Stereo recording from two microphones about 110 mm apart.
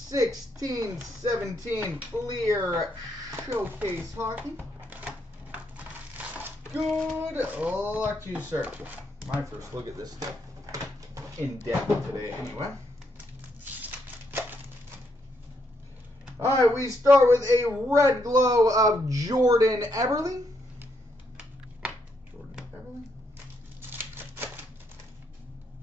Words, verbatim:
sixteen seventeen Fleer Showcase Hockey. Good luck to you, sir. My first look at this stuff in depth today, anyway. All right, we start with a red glow of Jordan Eberle. Jordan Eberle.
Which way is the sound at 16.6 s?
30° right (ahead or behind).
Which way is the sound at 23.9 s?
20° right (ahead or behind).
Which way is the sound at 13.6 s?
15° right (ahead or behind).